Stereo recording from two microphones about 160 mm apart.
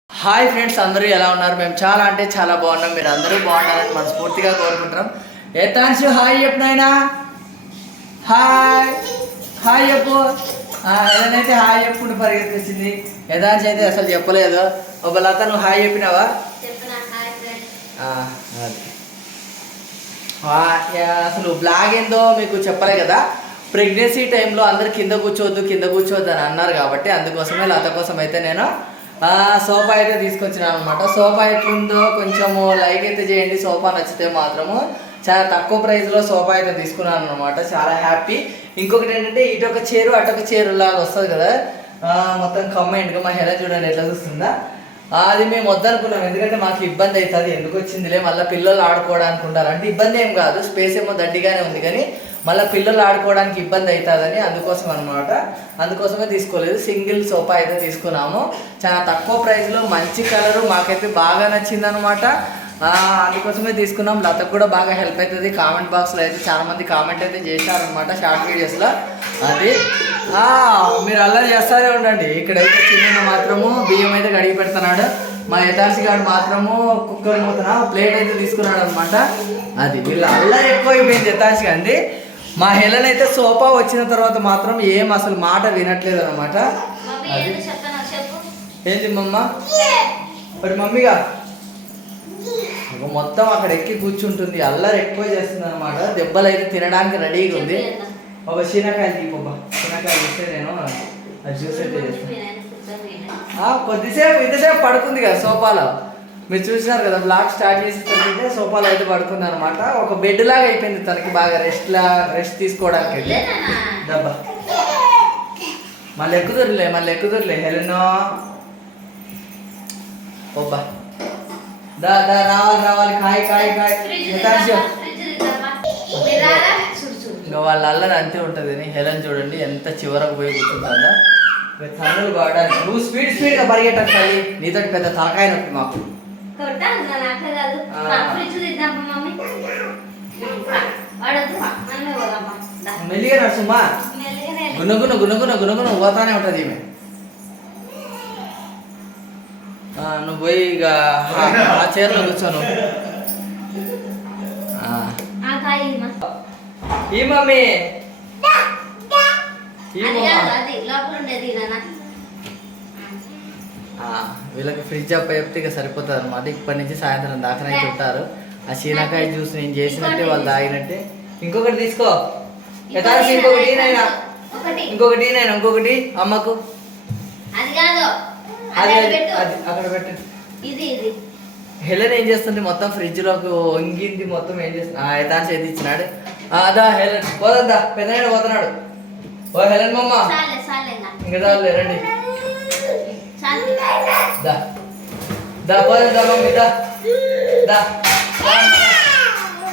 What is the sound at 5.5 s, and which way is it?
Speech, 25° right (ahead or behind).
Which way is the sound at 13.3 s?
25° right (ahead or behind).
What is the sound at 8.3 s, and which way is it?
Speech, 25° right (ahead or behind).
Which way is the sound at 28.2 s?
15° right (ahead or behind).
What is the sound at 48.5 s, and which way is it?
A man's voice, 20° right (ahead or behind).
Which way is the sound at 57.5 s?
20° right (ahead or behind).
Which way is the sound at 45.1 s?
20° right (ahead or behind).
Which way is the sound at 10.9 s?
25° right (ahead or behind).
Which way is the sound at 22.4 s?
15° right (ahead or behind).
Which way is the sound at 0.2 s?
5° right (ahead or behind).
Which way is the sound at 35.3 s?
15° right (ahead or behind).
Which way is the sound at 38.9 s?
15° right (ahead or behind).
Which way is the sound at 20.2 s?
15° right (ahead or behind).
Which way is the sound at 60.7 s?
15° right (ahead or behind).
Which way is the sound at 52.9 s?
15° right (ahead or behind).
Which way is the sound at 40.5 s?
20° right (ahead or behind).